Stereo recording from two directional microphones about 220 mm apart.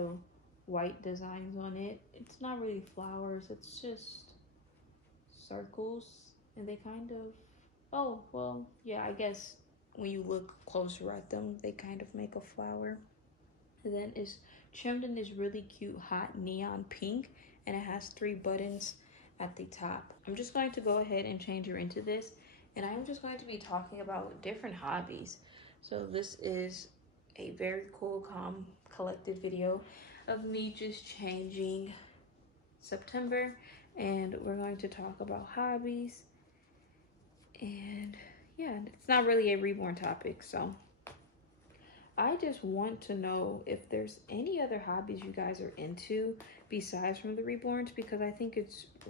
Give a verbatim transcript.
white designs on it. It's not really flowers, it's just circles, and they kind of, oh well, yeah, I guess when you look closer at them, they kind of make a flower. And then it's trimmed in this really cute hot neon pink, and it has three buttons at the top. I'm just going to go ahead and change her into this, and I'm just going to be talking about different hobbies. So this is a very cool, calm, collected video of me just changing September, and we're going to talk about hobbies. And yeah, it's not really a reborn topic, so I just want to know if there's any other hobbies you guys are into besides from the reborns, because I think it's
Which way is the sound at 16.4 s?
40° left (ahead or behind).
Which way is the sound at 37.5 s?
40° left (ahead or behind).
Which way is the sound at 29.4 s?
30° left (ahead or behind).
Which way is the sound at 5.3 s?
30° left (ahead or behind).